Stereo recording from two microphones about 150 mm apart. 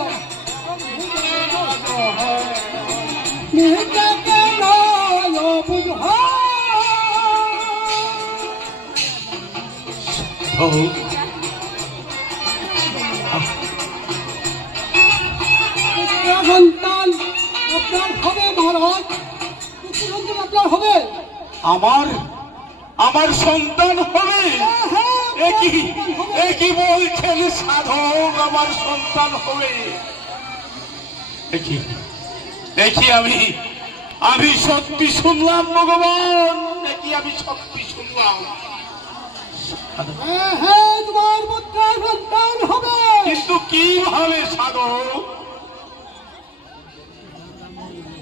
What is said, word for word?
你这个人又不就好？头。 সন্তান আপনার হবে মহারাজ সন্তান আপনার হবে আমার আমার সন্তান হবে একই একই বলছেন সাধক আমার সন্তান হবে একই একই আমি আমি সত্যি শুনলাম ভগবান নাকি আমি সত্যি শুনলাম হ্যাঁ হ্যাঁ তোমার পুত্রের সন্তান হবে কিন্তু কিভাবে সাধক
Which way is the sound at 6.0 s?
15° left (ahead or behind).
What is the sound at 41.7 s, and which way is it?
A man's voice, 20° left (ahead or behind).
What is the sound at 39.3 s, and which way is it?
Music, 20° left (ahead or behind).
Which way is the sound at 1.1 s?
15° left (ahead or behind).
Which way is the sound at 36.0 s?
5° left (ahead or behind).